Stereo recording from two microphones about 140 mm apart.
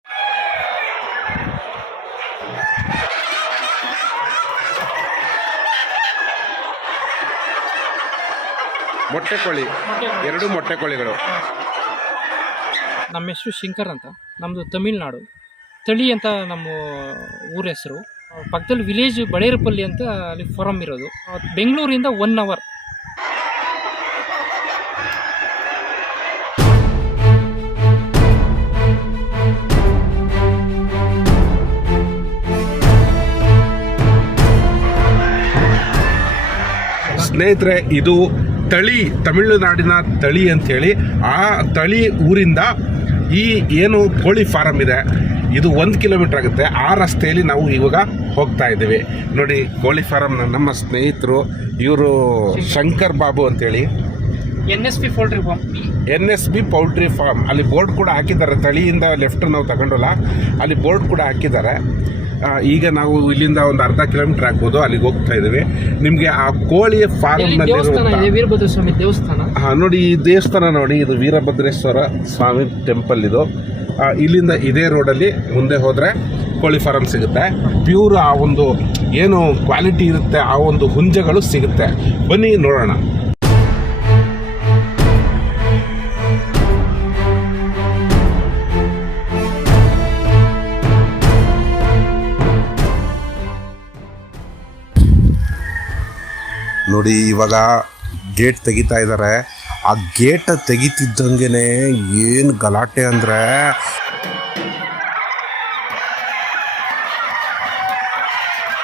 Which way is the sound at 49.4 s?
10° right (ahead or behind).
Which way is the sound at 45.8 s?
55° right (ahead or behind).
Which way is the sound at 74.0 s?
Centre (ahead or behind).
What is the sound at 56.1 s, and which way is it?
Speech, 60° right (ahead or behind).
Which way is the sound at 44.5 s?
55° right (ahead or behind).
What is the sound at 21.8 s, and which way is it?
Speech, 5° left (ahead or behind).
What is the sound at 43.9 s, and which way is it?
Speech, 70° right (ahead or behind).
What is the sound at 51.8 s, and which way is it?
Speech, 65° right (ahead or behind).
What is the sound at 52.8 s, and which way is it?
Speech, 50° right (ahead or behind).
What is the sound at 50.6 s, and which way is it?
Speech, 40° right (ahead or behind).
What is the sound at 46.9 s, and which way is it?
Speech, centre (ahead or behind).